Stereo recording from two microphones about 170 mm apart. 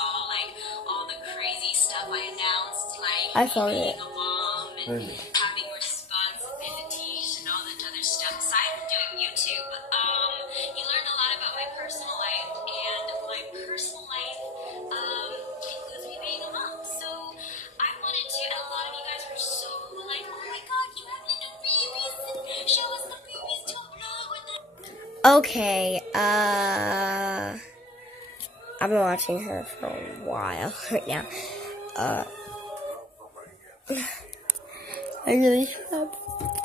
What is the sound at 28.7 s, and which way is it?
Speech, 10° left (ahead or behind).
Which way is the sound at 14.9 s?
45° left (ahead or behind).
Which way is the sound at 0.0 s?
35° left (ahead or behind).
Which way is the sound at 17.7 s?
45° left (ahead or behind).